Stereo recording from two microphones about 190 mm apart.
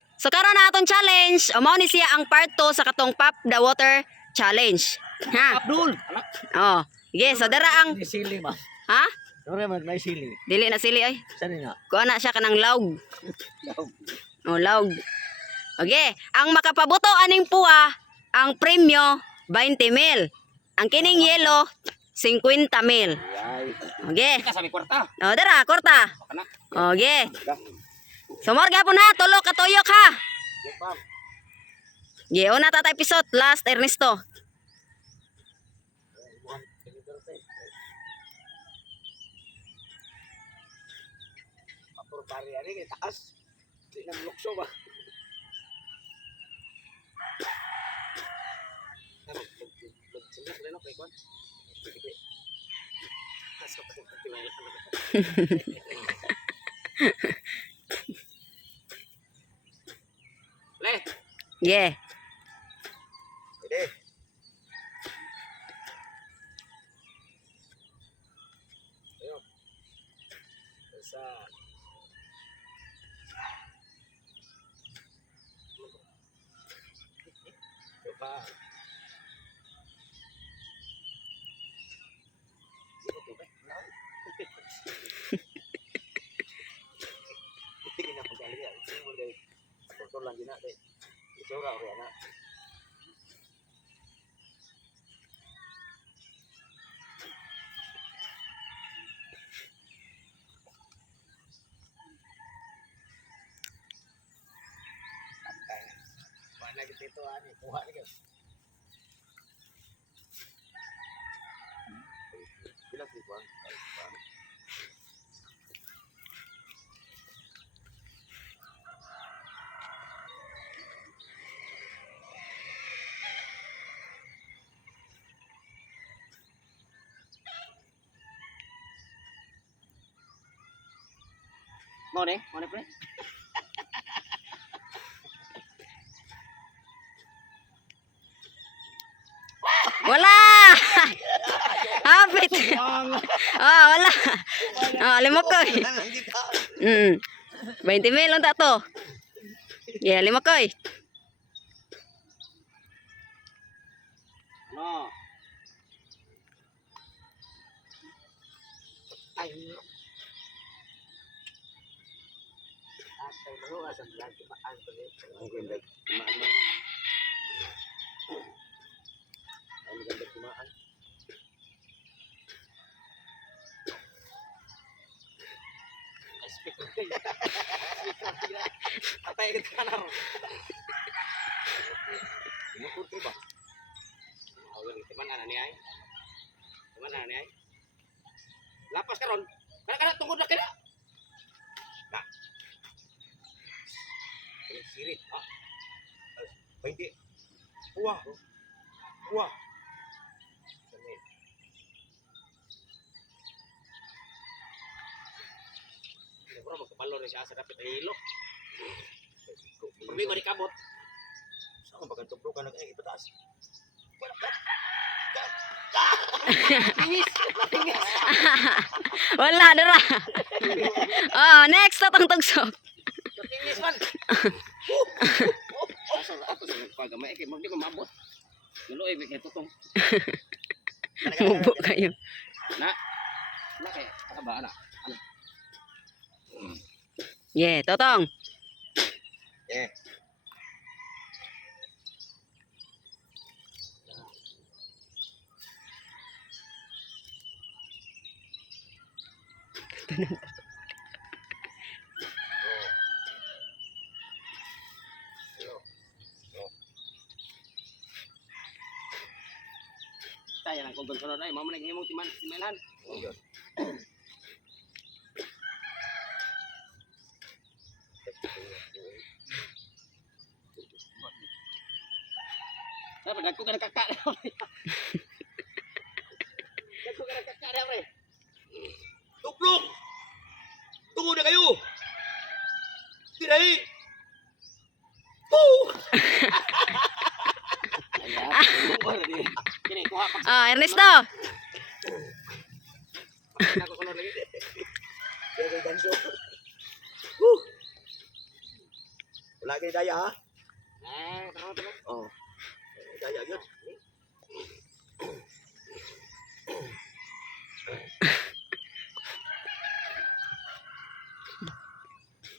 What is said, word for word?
So karon na atong challenge, o mao ni siya ang part two sa katong Pop the Water challenge. Ha? Abdul. Oh, sige, so dara ang sili ba? Ha? Dara man may sili. Dili na sili ay. Saan na? Kuha na siya kanang laog. Laog. Oh, laog. Okay, ang makapabuto aning puwa, ang premyo twenty mil. Ang kining yelo fifty mil. Okay. Kita sa mi kwarta. Oh, dara, kwarta. Okay. Sumor gapon ha, tulo ka tuyok ha. Ye, una tatay pisot, last Ernesto. Kapur bari ani kay taas. Di nang lukso ba. Le. Yeah. Ide. Ayo. Bisa. Coba. Lagi nak deh, itu orang orang nak. Mana kita itu ani, kuat ni guys. Bila kuat, mau deh, mau deh pre. Wala. Hapit. Oh, wala. Oh, lima koy. Hmm. twenty mil unta to. Yeah, lima koy. No. Ay, asal baru asal bilang cumaan begitu. Mungkin dah cumaan mana? Ini kan dah cumaan. Speak okay. Apa yang kita tahu? Ini kurang bah. Awal teman anak ni ay, teman anak ni ay. Lapas karon, kadang-kadang tunggu dah kena. Nah, ini sirit. Ah, baik. Wah, wah. Ini. Ini kurang magkabalor ni siya sa dapat hilo. Permi ko di kabot. Saan ka bagantubro ka nag-ay ipataas? Wala ka. Finish. Finish. Wala dara. Oh, next tatang tugsok. Finish man. Oh, asa ato sa pagamay kay magdi ko mabot. Dulo ay kay tutong. Mubo kayo. Na. Na kay ba ana? Ana. Yeah, totong. Yeah. Tayo lang kung sunod ay mamo nang imong timan timanan. Okay. Dapat aku kena kakak dah. Aku kena kakak dah, bre. Tuplok. Tunggu dah kayu. Tirai. Oh. Ah, Ernesto. Aku keluar lagi. Dia banso. Uh. Lagi daya ha. Eh, terus terus. Oh. Daya yun.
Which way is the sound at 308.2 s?
5° right (ahead or behind).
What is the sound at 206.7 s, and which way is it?
Radio, 40° right (ahead or behind).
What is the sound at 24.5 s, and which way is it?
Speech, 30° right (ahead or behind).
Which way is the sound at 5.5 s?
30° right (ahead or behind).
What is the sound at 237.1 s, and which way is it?
Speech, centre (ahead or behind).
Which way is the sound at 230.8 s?
Centre (ahead or behind).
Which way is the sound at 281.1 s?
25° left (ahead or behind).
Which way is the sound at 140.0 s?
Centre (ahead or behind).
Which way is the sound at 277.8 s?
40° left (ahead or behind).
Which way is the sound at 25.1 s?
5° right (ahead or behind).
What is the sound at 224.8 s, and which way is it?
Sneeze, centre (ahead or behind).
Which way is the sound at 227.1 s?
50° right (ahead or behind).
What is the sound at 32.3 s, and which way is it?
Speech, centre (ahead or behind).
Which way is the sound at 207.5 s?
40° right (ahead or behind).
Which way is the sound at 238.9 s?
Centre (ahead or behind).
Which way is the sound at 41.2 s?
60° right (ahead or behind).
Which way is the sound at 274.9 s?
5° right (ahead or behind).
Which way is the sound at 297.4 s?
Centre (ahead or behind).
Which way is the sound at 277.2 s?
30° left (ahead or behind).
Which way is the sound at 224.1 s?
Centre (ahead or behind).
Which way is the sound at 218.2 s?
5° right (ahead or behind).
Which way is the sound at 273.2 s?
35° left (ahead or behind).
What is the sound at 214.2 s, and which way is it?
Chicken, 40° right (ahead or behind).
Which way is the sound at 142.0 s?
Centre (ahead or behind).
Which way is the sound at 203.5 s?
30° right (ahead or behind).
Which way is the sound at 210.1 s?
40° right (ahead or behind).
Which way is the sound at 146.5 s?
Centre (ahead or behind).